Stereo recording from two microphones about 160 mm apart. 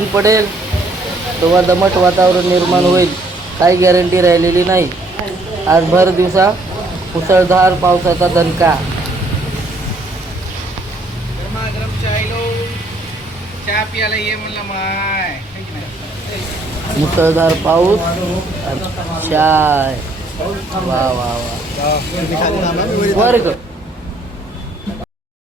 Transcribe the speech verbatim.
पडेल तेव्हा दमट वातावरण निर्माण होईल, काही गॅरंटी राहिलेली नाही. आज भर दिवसा मुसळधार पावसाचा दणका. मुसळधार पाऊस चाय. वा वा वा वर्ग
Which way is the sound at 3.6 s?
20° right (ahead or behind).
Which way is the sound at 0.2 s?
20° right (ahead or behind).